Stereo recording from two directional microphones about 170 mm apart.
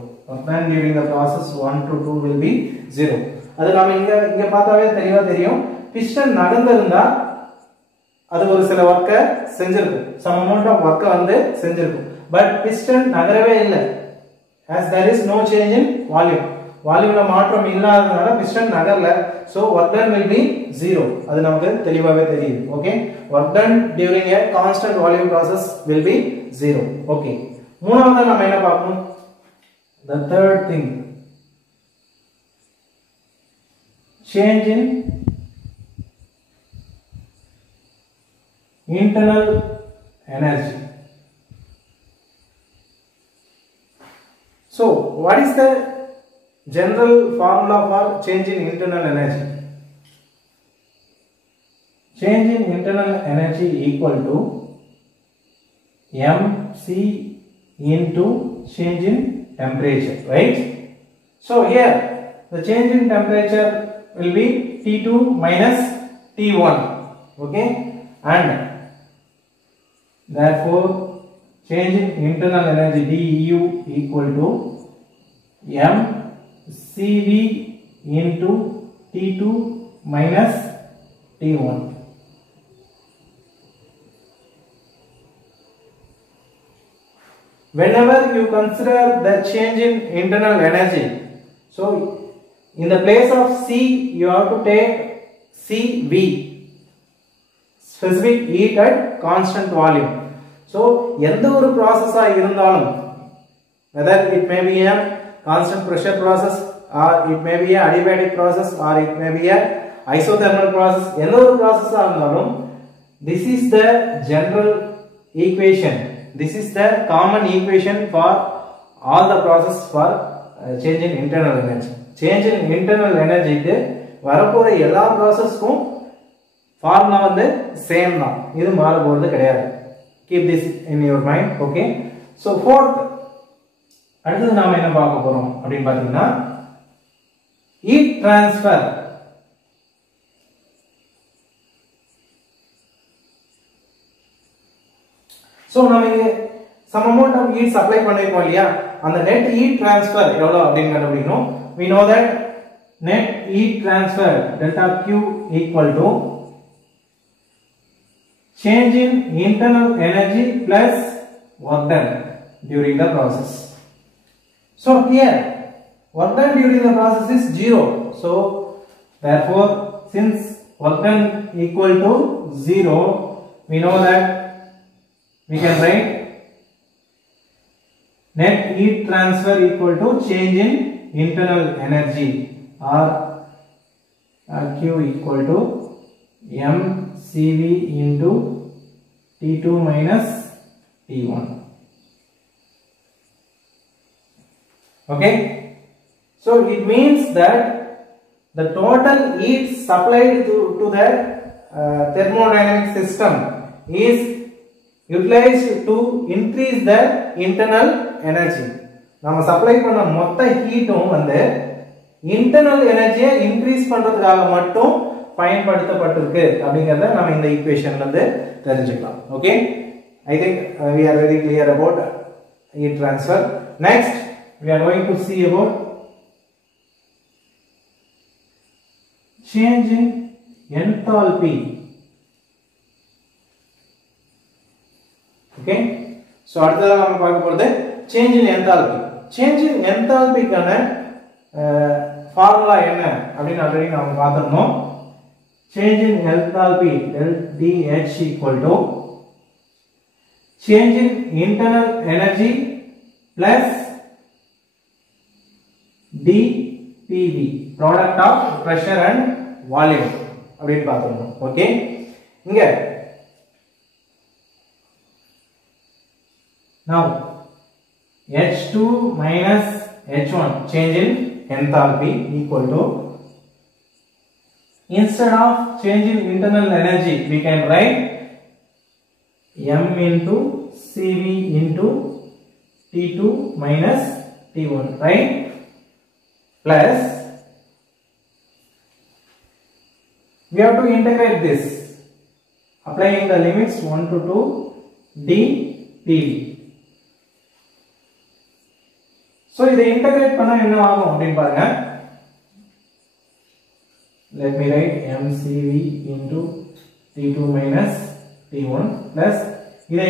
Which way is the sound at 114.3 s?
Centre (ahead or behind).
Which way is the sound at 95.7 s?
5° right (ahead or behind).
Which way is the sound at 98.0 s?
10° right (ahead or behind).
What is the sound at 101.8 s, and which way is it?
Speech, 20° right (ahead or behind).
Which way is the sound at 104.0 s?
15° right (ahead or behind).